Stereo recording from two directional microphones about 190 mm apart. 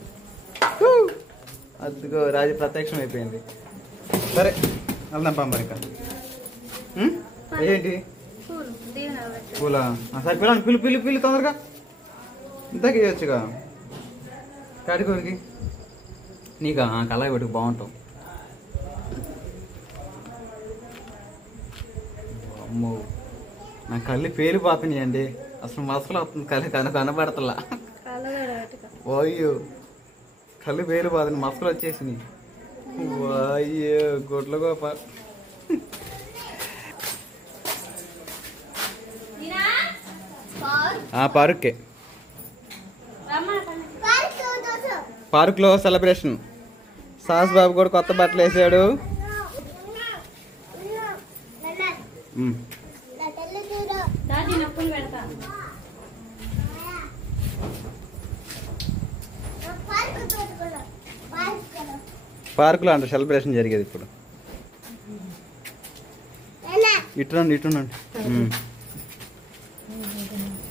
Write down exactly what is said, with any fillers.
అదిగో రాజు ప్రత్యక్షం అయిపోయింది. సరే వెళ్దాం పా మరి. ఏంటి పూలా? సరే పిల్లలు పిల్లి పిల్లి పిల్లి తొందరగా ఇంతకీ ఇవ్వచ్చుగా కాటికోరికి. నీకా కళాయి పెట్టుకు బాగుంటావు. అమ్మో నా కళ్ళు పేరు పాపినాయి అండి. అసలు మసలు అవుతుంది కళ్ళు కన కనబడతలా. అయ్యో కళ్ళు పేరు పాదని మసలు వచ్చేసినాయి. అయ్యో గొడ్ల గోప. పార్కే పార్క్లో సెలబ్రేషన్. సాస్ బాబు కూడా కొత్త బట్టలు వేసాడు. పార్కులో అంట సెలబ్రేషన్ జరిగేది ఇప్పుడు. ఇటు రండి ఇటు రండి.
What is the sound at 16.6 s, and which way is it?
A man's voice, 10° left (ahead or behind).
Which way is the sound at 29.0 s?
5° left (ahead or behind).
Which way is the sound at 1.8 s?
10° left (ahead or behind).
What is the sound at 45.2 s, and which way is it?
A man's voice, centre (ahead or behind).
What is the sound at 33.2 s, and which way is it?
A man's voice, 10° left (ahead or behind).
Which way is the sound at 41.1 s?
Centre (ahead or behind).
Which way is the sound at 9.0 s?
15° right (ahead or behind).